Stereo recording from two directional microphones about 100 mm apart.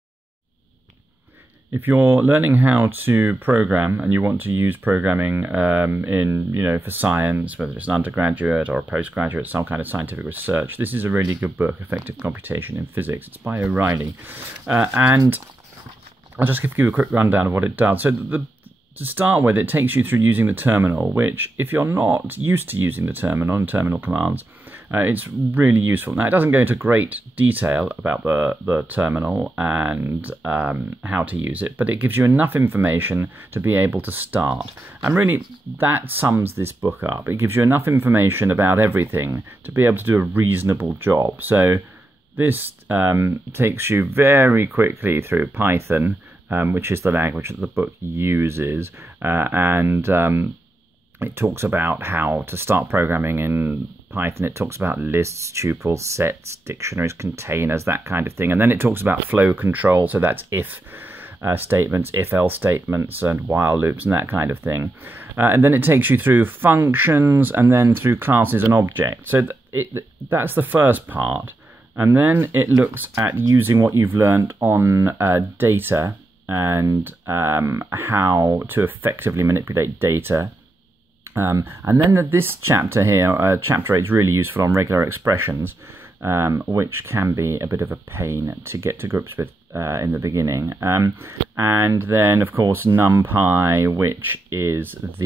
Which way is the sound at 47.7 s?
25° right (ahead or behind).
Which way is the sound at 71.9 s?
20° right (ahead or behind).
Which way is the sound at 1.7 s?
20° right (ahead or behind).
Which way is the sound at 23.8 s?
20° right (ahead or behind).